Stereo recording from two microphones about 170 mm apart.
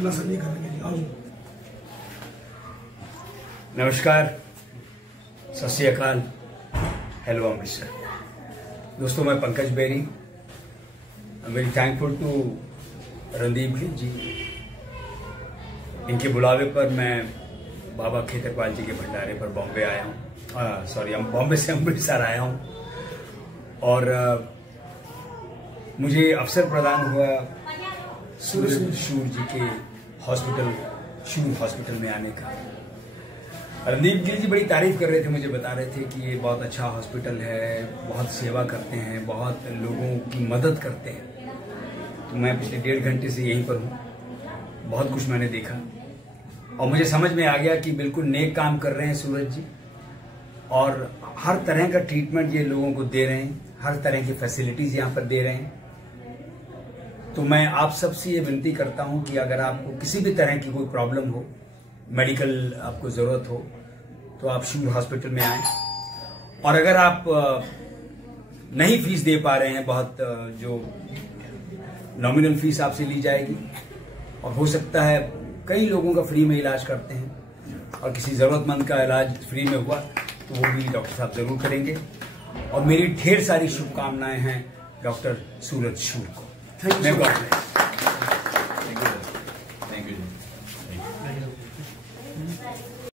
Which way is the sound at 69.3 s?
15° left (ahead or behind).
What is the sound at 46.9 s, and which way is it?
A man's voice, 5° left (ahead or behind).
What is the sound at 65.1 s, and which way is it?
Speech, 10° left (ahead or behind).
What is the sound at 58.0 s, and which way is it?
A man's voice, 20° left (ahead or behind).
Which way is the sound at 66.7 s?
10° left (ahead or behind).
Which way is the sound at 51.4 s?
10° left (ahead or behind).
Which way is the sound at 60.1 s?
15° left (ahead or behind).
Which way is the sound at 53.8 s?
15° left (ahead or behind).